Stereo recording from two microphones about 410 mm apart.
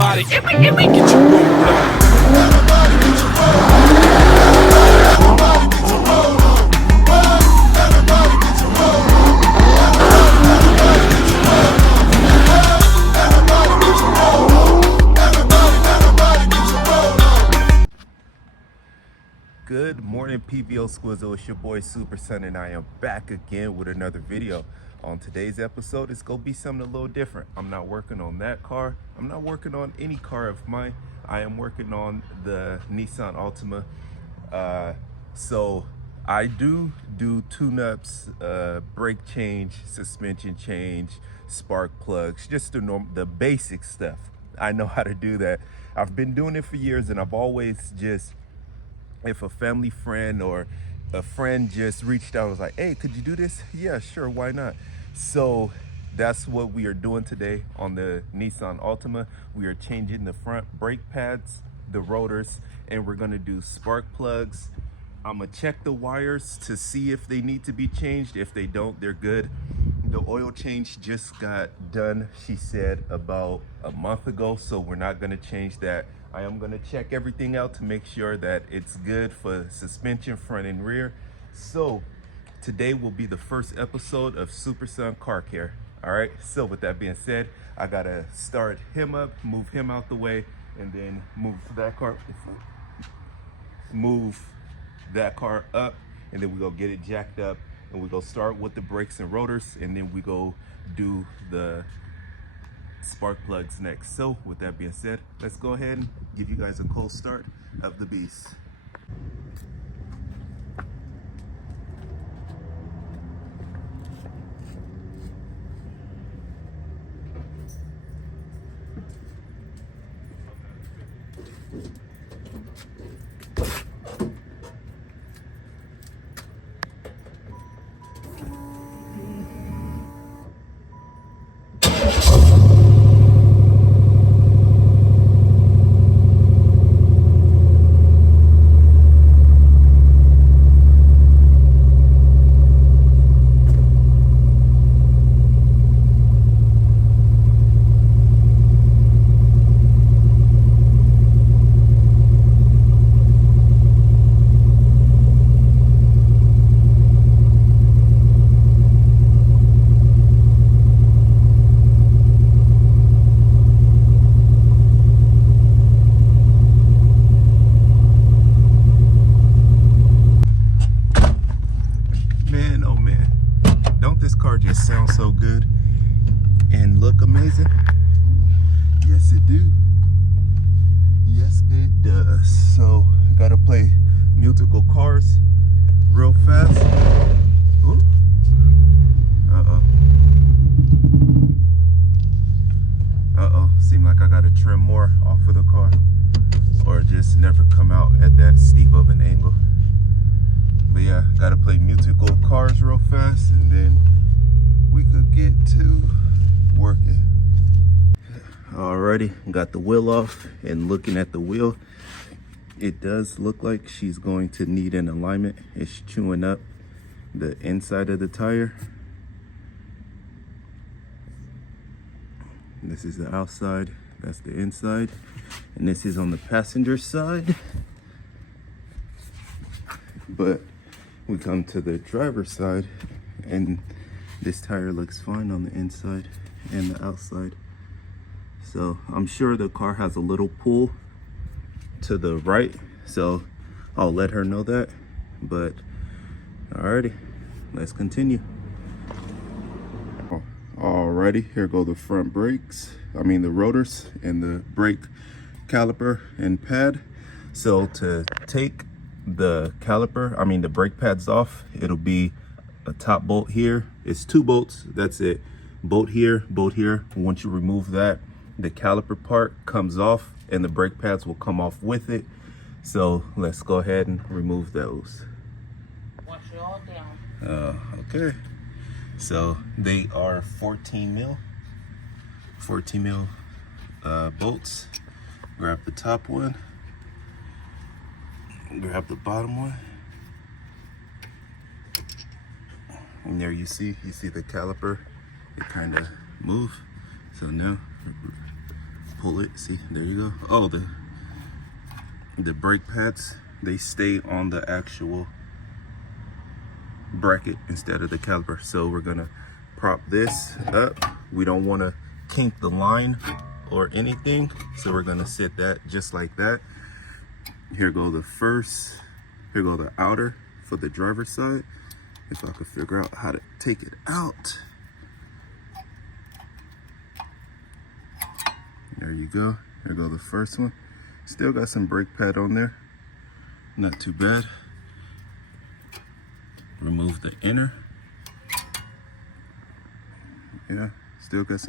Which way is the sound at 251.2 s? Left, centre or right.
Centre.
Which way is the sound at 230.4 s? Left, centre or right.
Centre.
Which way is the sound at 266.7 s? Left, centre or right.
Centre.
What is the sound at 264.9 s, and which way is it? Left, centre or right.
Speech, centre.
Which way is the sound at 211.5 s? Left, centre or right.
Centre.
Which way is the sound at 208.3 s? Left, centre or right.
Centre.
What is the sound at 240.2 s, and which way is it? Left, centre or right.
Speech, left.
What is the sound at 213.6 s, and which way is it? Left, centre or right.
Speech, centre.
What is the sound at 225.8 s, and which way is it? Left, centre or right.
Speech, centre.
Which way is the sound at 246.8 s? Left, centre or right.
Centre.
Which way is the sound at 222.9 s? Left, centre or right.
Centre.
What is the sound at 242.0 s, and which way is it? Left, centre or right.
Speech, centre.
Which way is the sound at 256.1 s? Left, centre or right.
Centre.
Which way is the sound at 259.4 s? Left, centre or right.
Centre.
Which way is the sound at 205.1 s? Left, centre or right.
Centre.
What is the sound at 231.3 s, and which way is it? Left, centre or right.
Speech, centre.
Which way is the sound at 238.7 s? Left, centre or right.
Left.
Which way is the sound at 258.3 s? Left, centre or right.
Left.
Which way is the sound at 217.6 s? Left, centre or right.
Centre.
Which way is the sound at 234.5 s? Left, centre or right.
Centre.